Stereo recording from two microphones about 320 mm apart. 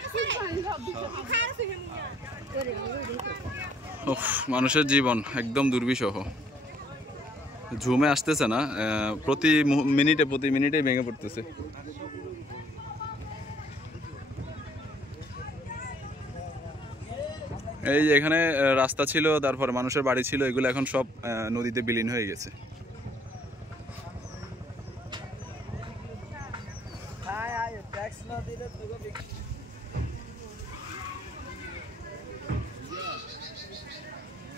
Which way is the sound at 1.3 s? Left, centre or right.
Right.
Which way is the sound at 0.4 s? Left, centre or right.
Centre.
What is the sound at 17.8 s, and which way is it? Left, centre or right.
Speech, centre.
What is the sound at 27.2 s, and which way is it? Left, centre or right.
Clip-clop, centre.